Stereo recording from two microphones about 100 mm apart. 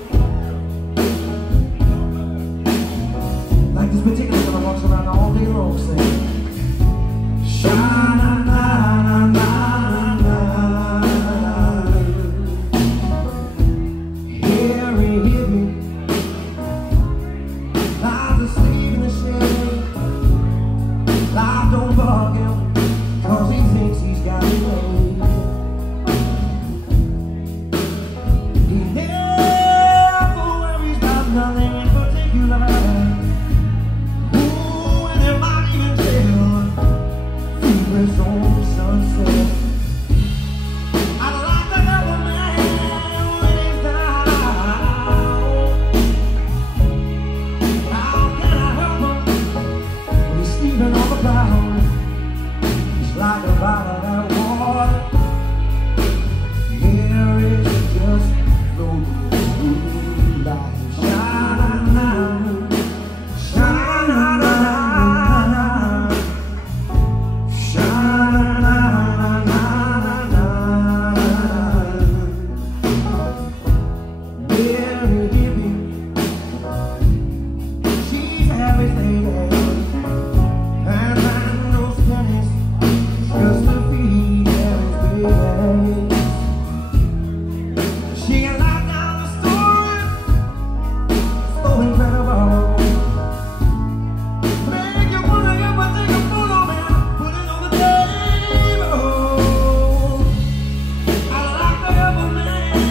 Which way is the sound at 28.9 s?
50° left (ahead or behind).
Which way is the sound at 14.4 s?
50° left (ahead or behind).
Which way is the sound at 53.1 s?
50° left (ahead or behind).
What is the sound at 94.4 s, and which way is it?
Music, 50° left (ahead or behind).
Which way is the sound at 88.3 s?
50° left (ahead or behind).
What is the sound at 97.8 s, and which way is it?
Music, 60° left (ahead or behind).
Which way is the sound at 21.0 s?
50° left (ahead or behind).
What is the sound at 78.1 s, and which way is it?
Music, 45° left (ahead or behind).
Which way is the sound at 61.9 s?
50° left (ahead or behind).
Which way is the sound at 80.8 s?
40° left (ahead or behind).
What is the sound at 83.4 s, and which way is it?
Music, 40° left (ahead or behind).